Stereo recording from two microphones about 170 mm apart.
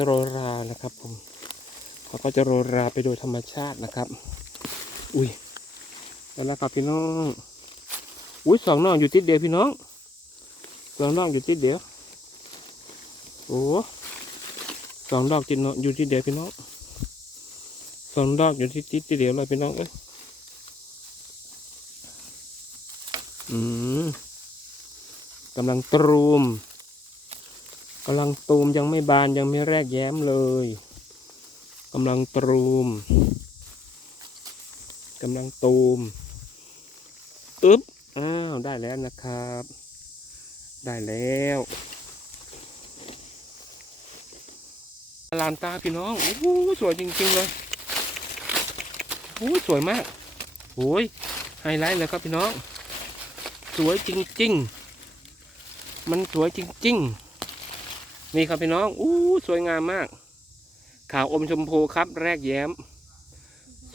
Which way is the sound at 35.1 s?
45° left (ahead or behind).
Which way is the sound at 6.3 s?
30° left (ahead or behind).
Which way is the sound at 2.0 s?
40° left (ahead or behind).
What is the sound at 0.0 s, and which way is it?
Speech, 30° left (ahead or behind).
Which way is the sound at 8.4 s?
25° left (ahead or behind).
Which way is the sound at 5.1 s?
40° left (ahead or behind).